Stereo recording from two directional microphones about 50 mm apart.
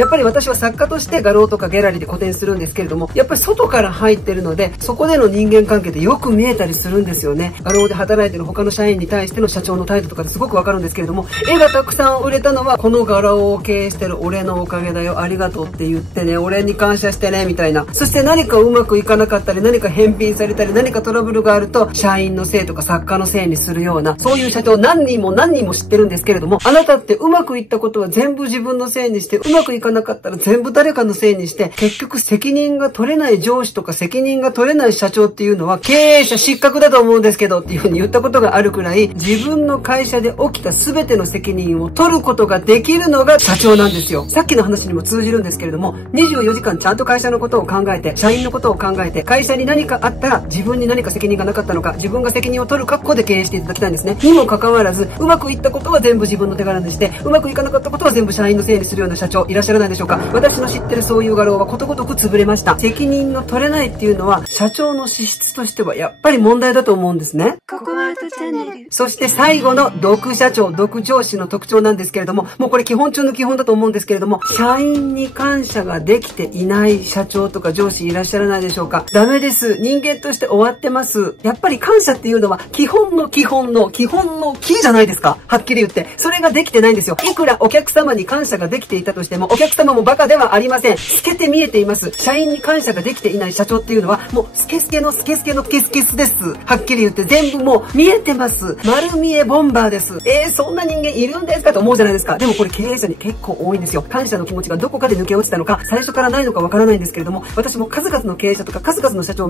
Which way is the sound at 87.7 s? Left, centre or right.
Left.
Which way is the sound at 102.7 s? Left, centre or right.
Left.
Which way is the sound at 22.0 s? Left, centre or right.
Left.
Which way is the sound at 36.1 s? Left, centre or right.
Centre.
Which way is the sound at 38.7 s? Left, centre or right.
Centre.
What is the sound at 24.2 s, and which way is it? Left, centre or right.
Speech, centre.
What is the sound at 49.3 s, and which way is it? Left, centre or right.
Speech, left.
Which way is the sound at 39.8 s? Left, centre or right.
Left.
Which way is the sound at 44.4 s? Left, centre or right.
Left.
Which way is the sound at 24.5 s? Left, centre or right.
Left.